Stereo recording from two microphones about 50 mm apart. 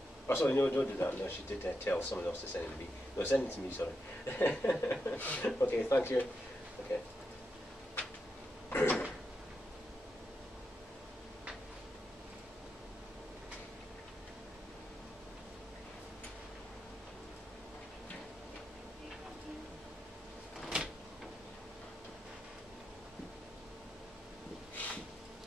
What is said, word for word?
Oh, sorry, no, don't do that. No, she did uh, tell someone else to send it to me. No, send it to me, sorry. Okay, thank you. Okay.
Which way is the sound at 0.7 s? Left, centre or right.
Left.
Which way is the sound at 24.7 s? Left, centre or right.
Left.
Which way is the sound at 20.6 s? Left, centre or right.
Centre.